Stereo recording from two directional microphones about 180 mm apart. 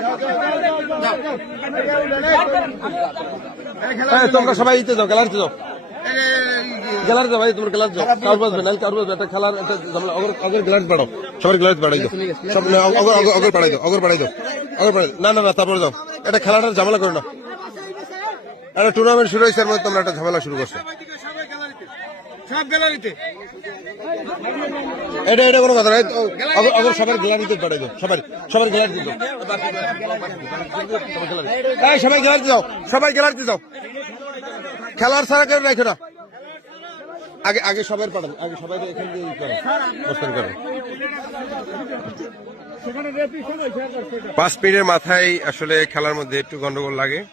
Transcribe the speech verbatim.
তোমরা সবাই ইতে যাও, গ্যালারিতে যাও, গ্যালারিতে ভাই তোমরা গ্যালারি যাও, কার বাজবে না কার বাজবে, একটা খেলার একটা অগর অগর গ্যালারি পাঠাও, সবার গ্যালারিতে পাঠাই দাও, সব অগর অগর পাঠাই দাও, অগর পাঠাই দাও, অগর পাঠাই না না না তারপরে যাও, এটা খেলাটার ঝামেলা করো না, একটা টুর্নামেন্ট শুরু হয়েছে, এর মধ্যে তোমরা একটা ঝামেলা শুরু করছো। এটা এটা কোনো কথা নয়, অগর সবার গ্যালারিতে পাঠাই দাও, সবাই সবার গ্যালারিতে যাও, সবাই গ্যালারিতে যাও, সবাই গ্যালারিতে যাও, খেলার ছাড়া কেউ রাখো না, আগে আগে সবাই পাঠান, আগে সবাই এখান দিয়ে অবস্থান করেন। পাঁচ মিনিটের মাথায় আসলে খেলার মধ্যে একটু গন্ডগোল লাগে।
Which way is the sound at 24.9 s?
35° left (ahead or behind).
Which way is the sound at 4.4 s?
20° left (ahead or behind).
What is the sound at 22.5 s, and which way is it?
A man's voice, 90° left.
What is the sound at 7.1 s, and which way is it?
A man's voice, 25° left (ahead or behind).